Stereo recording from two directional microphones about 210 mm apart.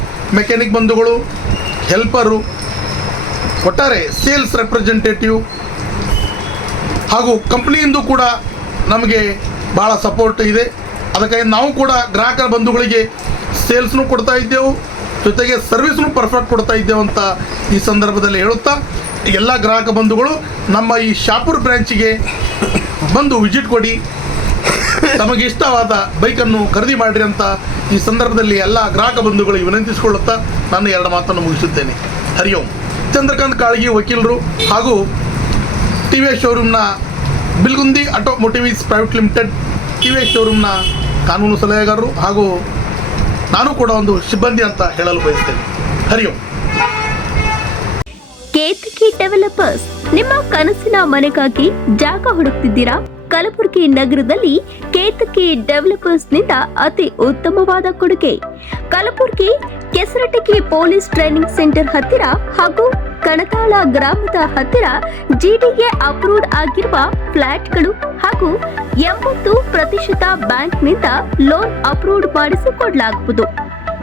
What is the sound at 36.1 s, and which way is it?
A man's voice, 25° right (ahead or behind).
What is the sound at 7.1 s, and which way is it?
Speech, 20° right (ahead or behind).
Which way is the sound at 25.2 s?
25° right (ahead or behind).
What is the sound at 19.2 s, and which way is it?
A man's voice, 20° right (ahead or behind).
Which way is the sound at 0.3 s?
25° right (ahead or behind).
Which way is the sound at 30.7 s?
20° right (ahead or behind).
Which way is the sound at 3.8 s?
20° right (ahead or behind).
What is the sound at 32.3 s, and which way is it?
A man's voice, 25° right (ahead or behind).